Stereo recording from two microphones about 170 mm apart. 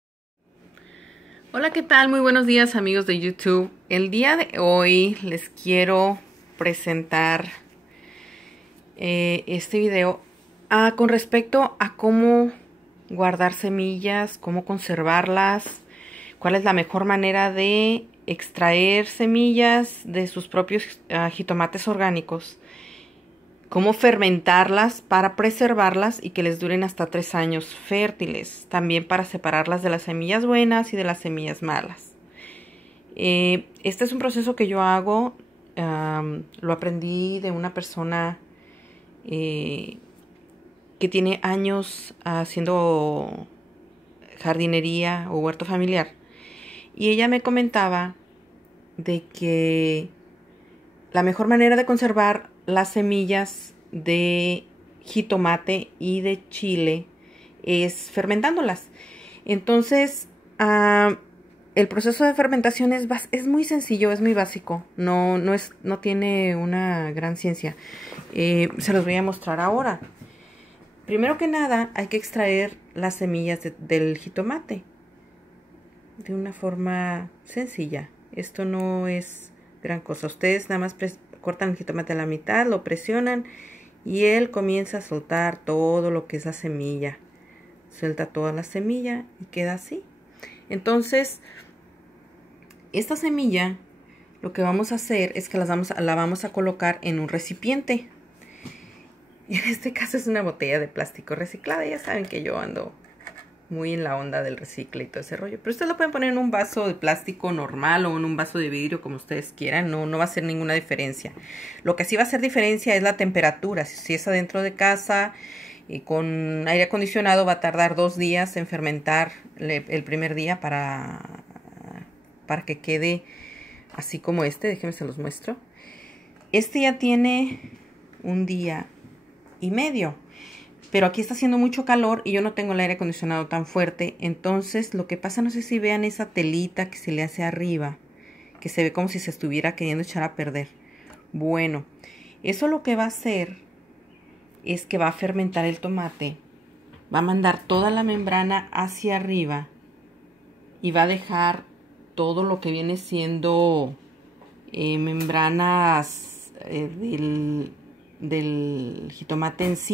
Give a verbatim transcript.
Hola, ¿qué tal? Muy buenos días, amigos de YouTube. El día de hoy les quiero presentar eh, este video ah, con respecto a cómo guardar semillas, cómo conservarlas, cuál es la mejor manera de extraer semillas de sus propios uh, jitomates orgánicos, cómo fermentarlas para preservarlas y que les duren hasta tres años fértiles, también para separarlas de las semillas buenas y de las semillas malas. Eh, este es un proceso que yo hago, um, lo aprendí de una persona eh, que tiene años haciendo jardinería o huerto familiar. Y ella me comentaba de que la mejor manera de conservar las semillas de jitomate y de chile es fermentándolas. Entonces, uh, el proceso de fermentación es, es muy sencillo, es muy básico. No, no, es, no tiene una gran ciencia. Eh, se los voy a mostrar ahora. Primero que nada, hay que extraer las semillas de, del jitomate de una forma sencilla. Esto no es gran cosa. Ustedes nada más cortan el jitomate a la mitad, lo presionan y él comienza a soltar todo lo que es la semilla. Suelta toda la semilla y queda así. Entonces, esta semilla, lo que vamos a hacer es que las vamos a, la vamos a colocar en un recipiente. En este caso es una botella de plástico reciclada. Ya saben que yo ando muy en la onda del recicle y todo ese rollo. Pero ustedes lo pueden poner en un vaso de plástico normal o en un vaso de vidrio, como ustedes quieran. No, no va a hacer ninguna diferencia. Lo que sí va a hacer diferencia es la temperatura. Si, si es adentro de casa y con aire acondicionado, va a tardar dos días en fermentar le, el primer día para, para que quede así como este. Déjenme se los muestro. Este ya tiene un día y medio. Pero aquí está haciendo mucho calor y yo no tengo el aire acondicionado tan fuerte. Entonces, lo que pasa, no sé si vean esa telita que se le hace arriba, que se ve como si se estuviera queriendo echar a perder. Bueno, eso lo que va a hacer es que va a fermentar el tomate. Va a mandar toda la membrana hacia arriba y va a dejar todo lo que viene siendo eh, membranas eh, del, del jitomate en sí.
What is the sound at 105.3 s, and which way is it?
Speech, centre (ahead or behind).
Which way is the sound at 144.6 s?
5° right (ahead or behind).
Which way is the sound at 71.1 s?
5° right (ahead or behind).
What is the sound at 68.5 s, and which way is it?
A woman's voice, centre (ahead or behind).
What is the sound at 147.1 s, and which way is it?
Speech, 30° right (ahead or behind).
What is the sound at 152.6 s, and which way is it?
Speech, 35° right (ahead or behind).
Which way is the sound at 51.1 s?
5° left (ahead or behind).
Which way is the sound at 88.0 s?
5° right (ahead or behind).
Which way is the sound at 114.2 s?
Centre (ahead or behind).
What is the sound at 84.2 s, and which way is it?
A woman's voice, 5° right (ahead or behind).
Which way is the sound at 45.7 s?
5° left (ahead or behind).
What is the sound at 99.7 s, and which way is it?
Speech, 5° right (ahead or behind).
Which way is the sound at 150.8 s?
25° right (ahead or behind).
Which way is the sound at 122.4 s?
Centre (ahead or behind).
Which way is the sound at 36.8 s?
20° left (ahead or behind).